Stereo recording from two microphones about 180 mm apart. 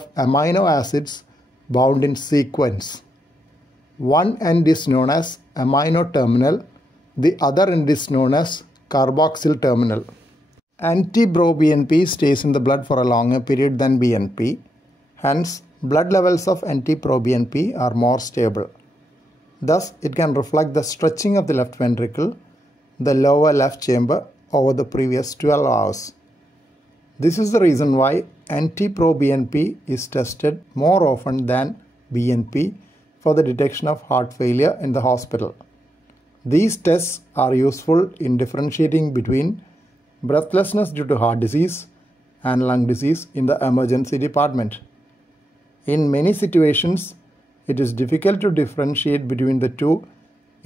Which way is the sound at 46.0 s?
10° left (ahead or behind).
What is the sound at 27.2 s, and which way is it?
Speech, 15° left (ahead or behind).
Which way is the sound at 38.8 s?
40° left (ahead or behind).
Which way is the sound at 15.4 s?
15° left (ahead or behind).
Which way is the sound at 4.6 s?
25° left (ahead or behind).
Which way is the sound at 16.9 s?
20° left (ahead or behind).